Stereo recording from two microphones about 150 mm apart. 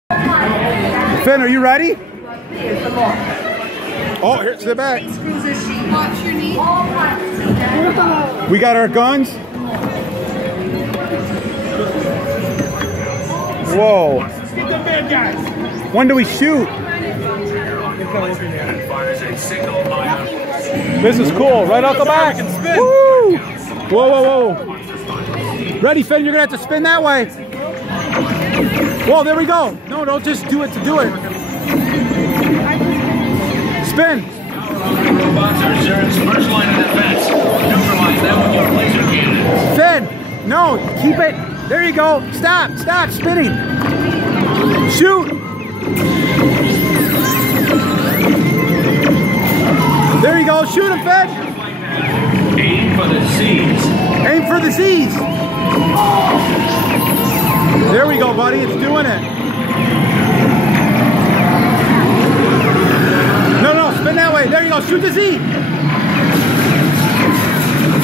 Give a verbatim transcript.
Finn, are you ready? Oh, here, sit back. Watch your knee. We got our guns. Whoa. Let's get the bad guys. When do we shoot? This is cool. Right off the back. Woo! Whoa, whoa, whoa. Ready, Finn? You're going to have to spin that way. Whoa, there we go. No, don't just do it to do it. Spin. Robots are Zerg's first line of defense. Neutralize them with your laser cannons. Finn, no, keep it. There you go. Stop, stop spinning. Shoot. There you go. Shoot him, Finn. Aim for the Z's. Aim for the Z's. There we go, buddy. It's doing it. No, no, spin that way. There you go. Shoot the Z.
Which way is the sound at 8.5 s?
20° right (ahead or behind).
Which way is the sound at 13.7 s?
15° right (ahead or behind).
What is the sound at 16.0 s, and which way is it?
Speech, 20° right (ahead or behind).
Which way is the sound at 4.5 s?
30° right (ahead or behind).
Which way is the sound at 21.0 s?
Centre (ahead or behind).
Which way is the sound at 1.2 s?
25° right (ahead or behind).